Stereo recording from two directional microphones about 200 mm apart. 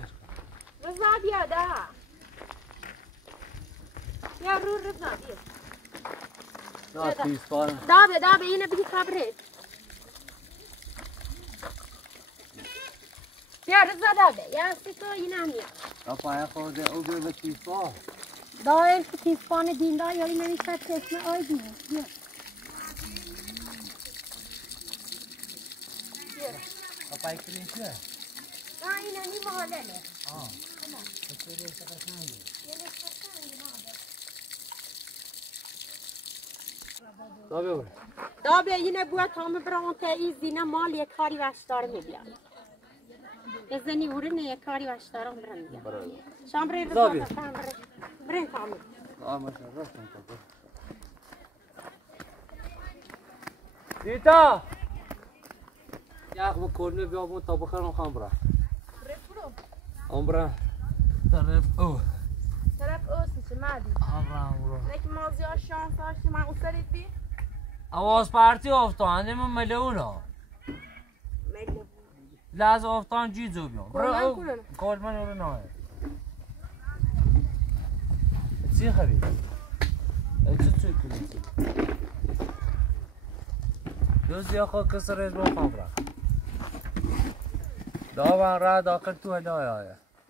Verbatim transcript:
Rıza dia da. Ya rur Rıza dia. Da tispa. Da be da be yine bir kabre. Ya Rıza da be ya sito yine mi? Apa ya kode o be tispa. Da el tispa ne dinda ya yine işte kesme ay diyor. Ya. Apa iklim ke? Ah ini ni mahal le. Ah. Tamam. Itu dia sekarang ni. Ini sekarang ni mahal. Ne yapıyor? Daha be yine bu tamı bırakınca izine mal yakari başlar mı bile? Ezeni uğruna yakari başlarım bırakıyor. Şambre rıza şambre. Bırak tamı. Ah maşallah sen kapı. Dita. Ya bu korne bir abone tabaklarına kambra. Refro. Ambra. Taraf o. Taraf o sıçmadı. Ambra ambra. Peki maziyar şans açtı ben usaret bir. आवाज party ऑफ्तान में मलूना लाज ऑफ्तान चीज हो गया bro कॉलमन और ना है सी खरी अच्छी كل دوز يا خو كسر اسمه خمره داوان را داخل تو هدايا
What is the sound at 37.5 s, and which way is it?
Speech, 5° right (ahead or behind).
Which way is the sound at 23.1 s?
55° left (ahead or behind).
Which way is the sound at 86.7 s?
40° left (ahead or behind).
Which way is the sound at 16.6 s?
15° right (ahead or behind).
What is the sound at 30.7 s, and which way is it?
Speech, 55° left (ahead or behind).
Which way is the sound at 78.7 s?
5° right (ahead or behind).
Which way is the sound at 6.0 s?
15° left (ahead or behind).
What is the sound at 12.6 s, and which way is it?
Splash, 50° right (ahead or behind).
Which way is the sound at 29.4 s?
Centre (ahead or behind).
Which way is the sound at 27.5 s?
55° left (ahead or behind).